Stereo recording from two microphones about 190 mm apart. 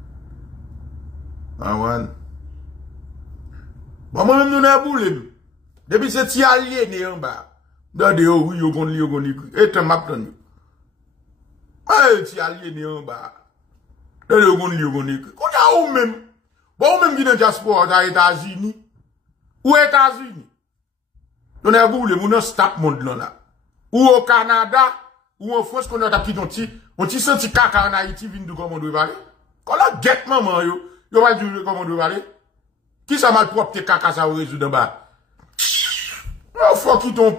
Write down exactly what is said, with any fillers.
Maman. Maman, nous n'a boule. Depuis ce petit allié né en bas. Dans des hauts, oui, yo gon li, yo gon li. Et t'en m'attend. Ah, petit allié né en bas. Dans des hauts, gon li, yo gon li. Qu'on a ou même. Bon, même qui dans diaspora, dans les États-Unis. Ou États-Unis. Nous n'a boule, nous n'a stop monde là. Ou au Canada, ou en France, qu'on a tapé ton petit, on t'y senti caca en Haïti, vin de comment on doit parler. Quand la guette maman, yo, yo va dire comment on doit parler. Qui ça mal propre tes caca ça au réseau d'en bas? Oh, faut qu'il tombe.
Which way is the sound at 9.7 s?
15° right (ahead or behind).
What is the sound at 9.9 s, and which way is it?
Speech, centre (ahead or behind).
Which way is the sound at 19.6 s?
Centre (ahead or behind).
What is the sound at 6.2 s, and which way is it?
Speech, centre (ahead or behind).